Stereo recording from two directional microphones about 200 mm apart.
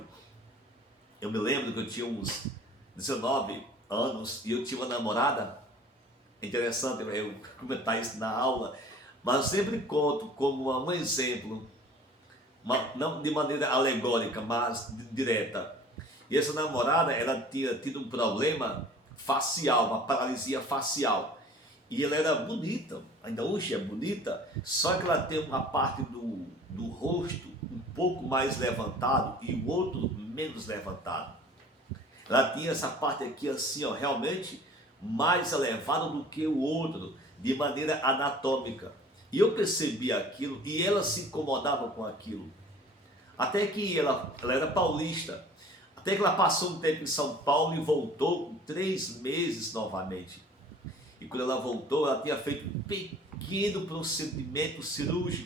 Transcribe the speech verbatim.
Eu me lembro que eu tinha uns dezenove anos e eu tinha uma namorada. É interessante eu comentar isso na aula, mas eu sempre conto como um exemplo, uma, não de maneira alegórica, mas direta. E essa namorada, ela tinha tido um problema facial, uma paralisia facial. E ela era bonita, ainda hoje é bonita, só que ela tem uma parte do, do rosto um pouco mais levantado e o outro menos levantado. Ela tinha essa parte aqui assim, ó, realmente mais elevada do que o outro, de maneira anatômica. E eu percebi aquilo e ela se incomodava com aquilo. Até que ela, ela era paulista, até que ela passou um tempo em São Paulo e voltou com três meses novamente. E quando ela voltou, ela tinha feito um pequeno procedimento cirúrgico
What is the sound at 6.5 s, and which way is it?
Speech, 20° left (ahead or behind).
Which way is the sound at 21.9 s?
20° left (ahead or behind).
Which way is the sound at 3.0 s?
20° left (ahead or behind).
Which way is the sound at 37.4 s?
20° left (ahead or behind).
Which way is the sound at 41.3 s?
20° left (ahead or behind).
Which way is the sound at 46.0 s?
20° left (ahead or behind).